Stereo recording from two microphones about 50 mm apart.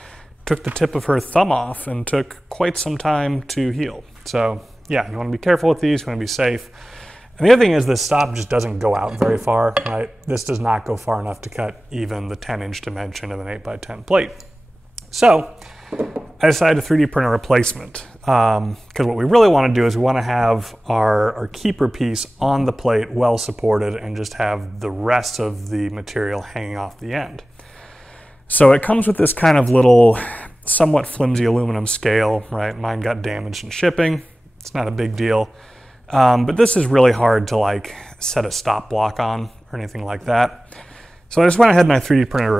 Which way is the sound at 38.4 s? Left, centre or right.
Centre.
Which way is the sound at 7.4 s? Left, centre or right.
Centre.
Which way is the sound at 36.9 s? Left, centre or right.
Centre.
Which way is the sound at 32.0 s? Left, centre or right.
Centre.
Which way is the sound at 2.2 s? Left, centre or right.
Centre.